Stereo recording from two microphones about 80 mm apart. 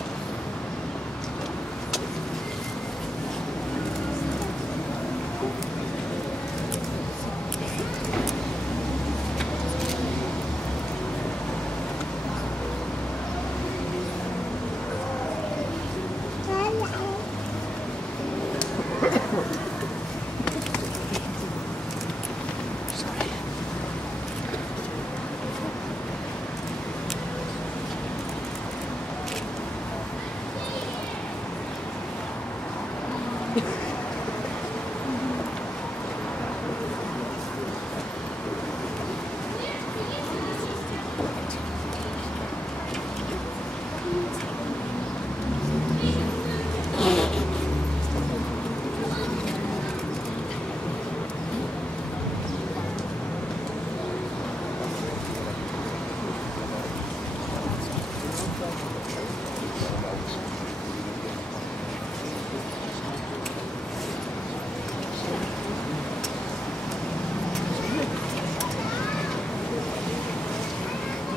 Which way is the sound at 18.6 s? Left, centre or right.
Centre.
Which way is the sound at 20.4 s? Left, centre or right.
Centre.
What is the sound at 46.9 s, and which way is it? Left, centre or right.
Zipper, centre.